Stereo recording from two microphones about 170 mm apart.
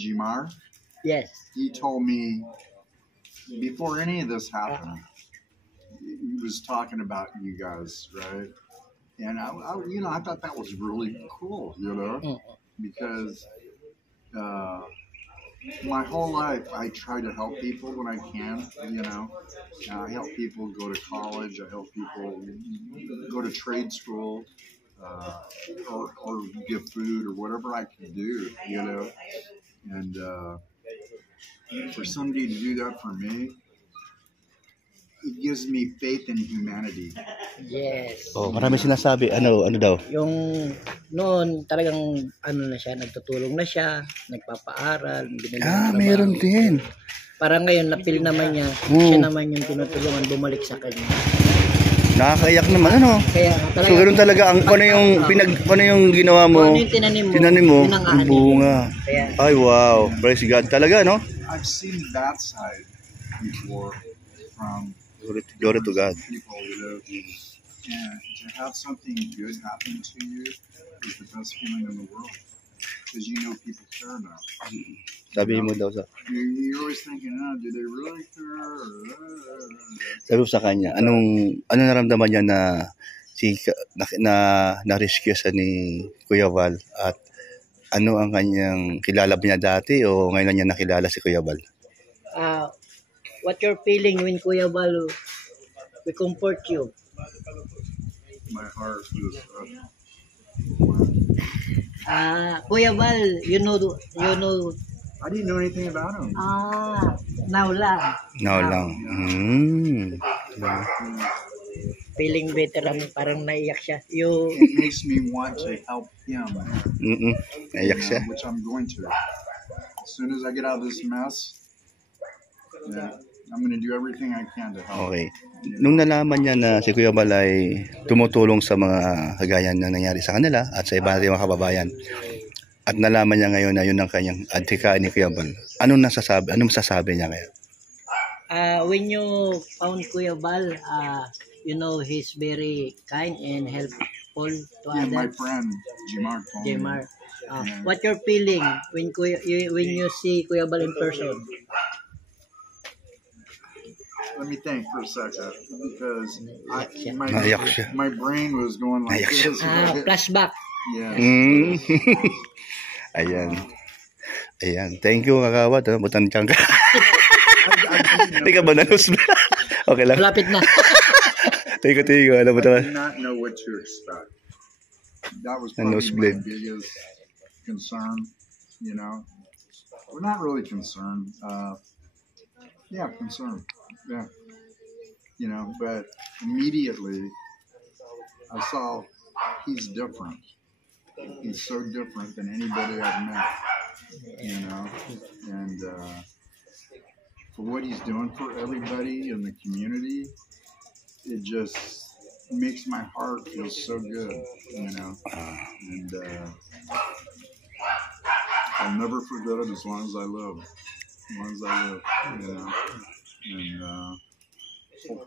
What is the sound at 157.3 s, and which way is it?
Speech, 15° left (ahead or behind).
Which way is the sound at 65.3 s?
5° left (ahead or behind).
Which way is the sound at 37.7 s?
80° left.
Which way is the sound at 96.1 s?
25° left (ahead or behind).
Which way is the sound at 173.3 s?
10° right (ahead or behind).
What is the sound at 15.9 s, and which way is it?
Speech, centre (ahead or behind).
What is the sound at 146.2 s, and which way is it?
Speech, 15° left (ahead or behind).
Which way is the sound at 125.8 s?
20° left (ahead or behind).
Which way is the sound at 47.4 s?
35° left (ahead or behind).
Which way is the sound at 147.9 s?
90° left.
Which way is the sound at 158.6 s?
30° left (ahead or behind).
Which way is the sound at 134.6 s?
10° left (ahead or behind).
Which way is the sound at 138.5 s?
80° left.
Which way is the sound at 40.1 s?
5° right (ahead or behind).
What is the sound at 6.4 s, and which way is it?
Speech, centre (ahead or behind).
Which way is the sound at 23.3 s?
25° left (ahead or behind).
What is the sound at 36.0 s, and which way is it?
Speech, 25° left (ahead or behind).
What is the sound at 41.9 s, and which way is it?
Speech, 35° left (ahead or behind).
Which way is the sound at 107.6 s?
10° left (ahead or behind).